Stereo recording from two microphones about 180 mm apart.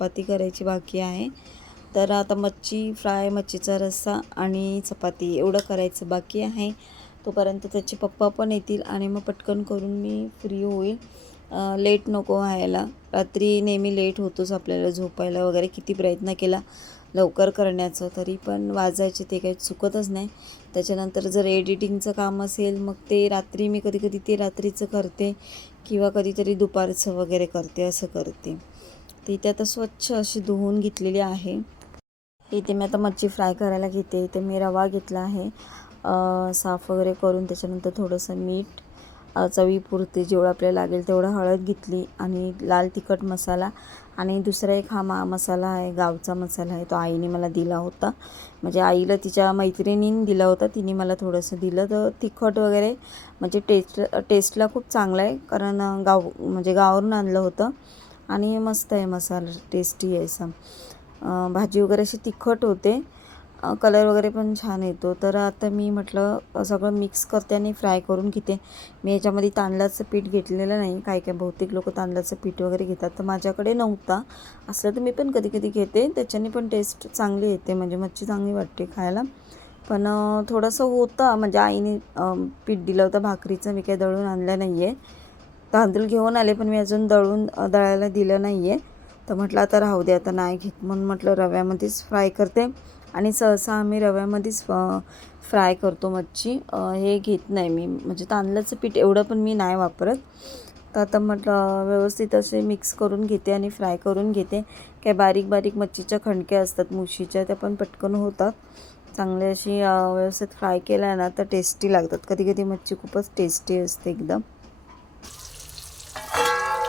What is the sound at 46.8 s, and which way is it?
A woman's voice, 15° left (ahead or behind).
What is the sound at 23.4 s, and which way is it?
A woman's voice, 30° left (ahead or behind).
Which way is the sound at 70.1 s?
15° left (ahead or behind).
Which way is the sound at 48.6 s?
15° left (ahead or behind).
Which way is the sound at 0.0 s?
30° left (ahead or behind).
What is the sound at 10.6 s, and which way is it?
Speech, 40° left (ahead or behind).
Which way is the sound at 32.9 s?
15° left (ahead or behind).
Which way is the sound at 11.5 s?
30° left (ahead or behind).